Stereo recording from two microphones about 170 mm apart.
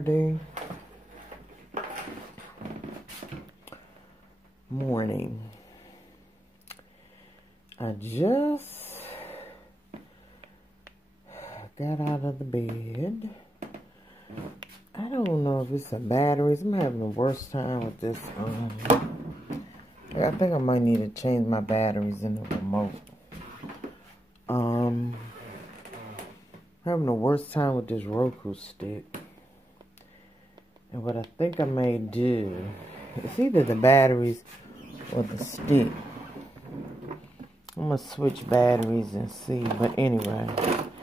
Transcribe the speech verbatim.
Morning. I just got out of the bed. I don't know if it's a batteries. I'm having the worst time with this. Um, I think I might need to change my batteries in the remote. Um, having the worst time with this Roku stick. And what I think I may do, it's either the batteries or the stick. I'm going to switch batteries and see. But anyway,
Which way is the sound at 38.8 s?
5° left (ahead or behind).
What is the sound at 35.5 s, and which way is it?
Speech, 15° left (ahead or behind).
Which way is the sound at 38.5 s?
25° left (ahead or behind).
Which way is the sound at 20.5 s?
30° left (ahead or behind).